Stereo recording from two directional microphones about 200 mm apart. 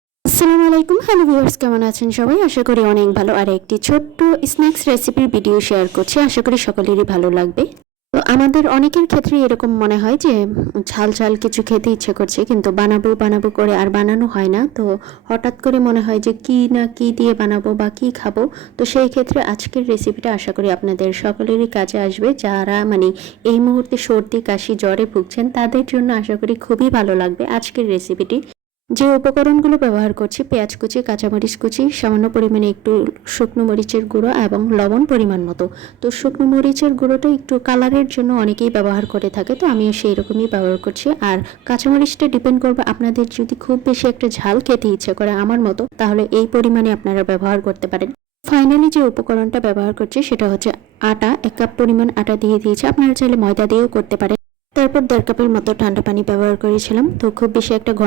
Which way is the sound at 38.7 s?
35° right (ahead or behind).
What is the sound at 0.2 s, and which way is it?
Speech, 40° right (ahead or behind).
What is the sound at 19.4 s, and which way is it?
Speech, 35° right (ahead or behind).